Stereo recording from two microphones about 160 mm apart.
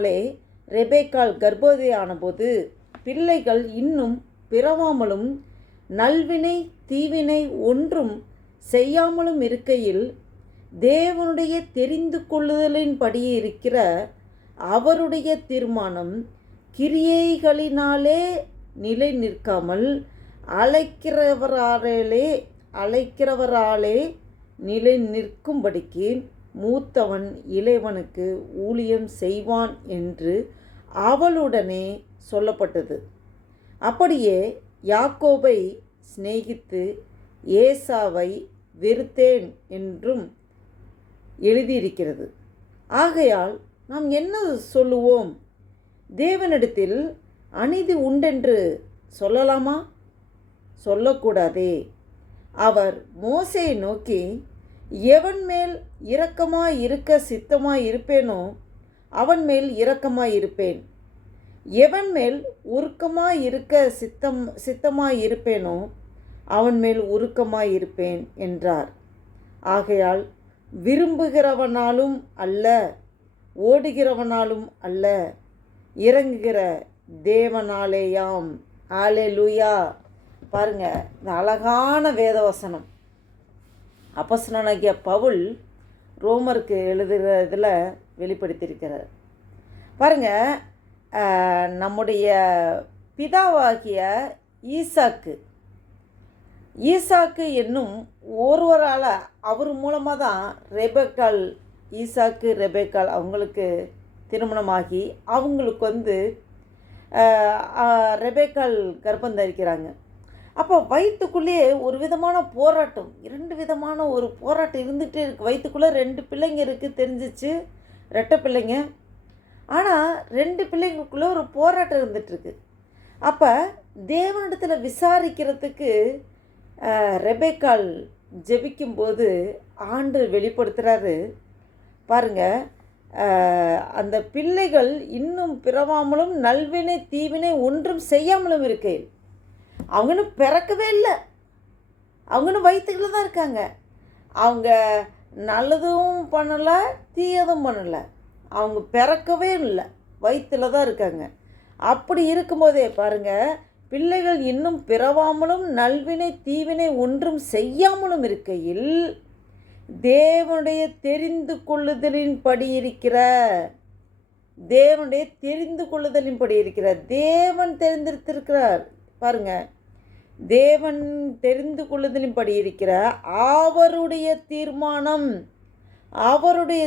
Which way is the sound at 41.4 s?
20° right (ahead or behind).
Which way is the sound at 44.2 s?
20° right (ahead or behind).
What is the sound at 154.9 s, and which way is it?
Speech, 15° right (ahead or behind).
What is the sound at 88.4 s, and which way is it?
A woman's voice, 15° right (ahead or behind).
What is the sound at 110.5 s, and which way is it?
A woman's voice, 15° right (ahead or behind).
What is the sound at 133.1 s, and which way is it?
A woman's voice, 15° right (ahead or behind).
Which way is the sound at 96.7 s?
15° right (ahead or behind).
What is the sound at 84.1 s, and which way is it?
Speech, 20° right (ahead or behind).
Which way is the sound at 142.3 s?
15° right (ahead or behind).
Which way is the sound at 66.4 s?
15° right (ahead or behind).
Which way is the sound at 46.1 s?
15° right (ahead or behind).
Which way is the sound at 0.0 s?
20° right (ahead or behind).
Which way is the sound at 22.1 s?
20° right (ahead or behind).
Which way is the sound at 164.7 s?
20° right (ahead or behind).